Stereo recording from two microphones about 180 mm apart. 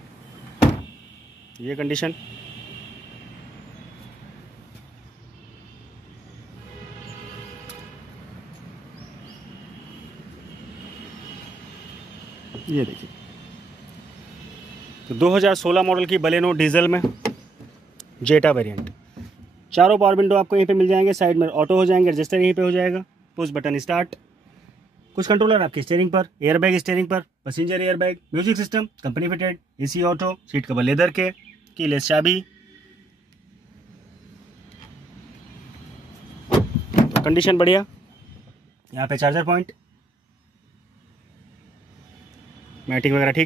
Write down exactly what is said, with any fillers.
ये कंडीशन। ये देखिए, तो दो हज़ार सोलह मॉडल की बलेनो डीजल में जेटा वेरिएंट। चारों पावर विंडो आपको यहीं पे मिल जाएंगे, साइड में ऑटो हो जाएंगे, रजिस्टर यहीं पे हो जाएगा, पुश बटन स्टार्ट, कुछ कंट्रोलर आपकी स्टीयरिंग पर, एयरबैग स्टीयरिंग पर, passenger airbag, music system company fitted, AC auto, seat cover leather के, कीलेस चाबी। तो कंडीशन बढ़िया। यहाँ पे चार्जर पॉइंट, मैटिंग वगैरह ठीक।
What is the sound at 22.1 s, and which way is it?
Speech, centre (ahead or behind).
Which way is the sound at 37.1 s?
30° left (ahead or behind).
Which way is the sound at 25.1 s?
20° right (ahead or behind).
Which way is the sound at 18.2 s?
5° left (ahead or behind).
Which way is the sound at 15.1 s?
Centre (ahead or behind).